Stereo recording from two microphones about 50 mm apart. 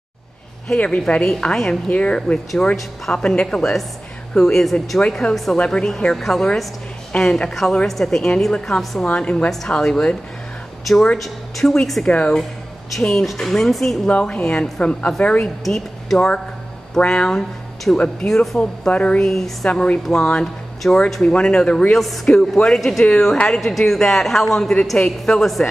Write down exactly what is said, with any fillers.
Hey everybody, I am here with George Papanikolas, who is a Joico celebrity hair colorist and a colorist at the Andy LeCompte Salon in West Hollywood. George, two weeks ago, changed Lindsay Lohan from a very deep, dark brown to a beautiful, buttery, summery blonde. George, we want to know the real scoop. What did you do? How did you do that? How long did it take? Fill us in.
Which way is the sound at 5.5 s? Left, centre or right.
Centre.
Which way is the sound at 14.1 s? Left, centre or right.
Left.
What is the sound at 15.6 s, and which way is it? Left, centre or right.
A woman's voice, centre.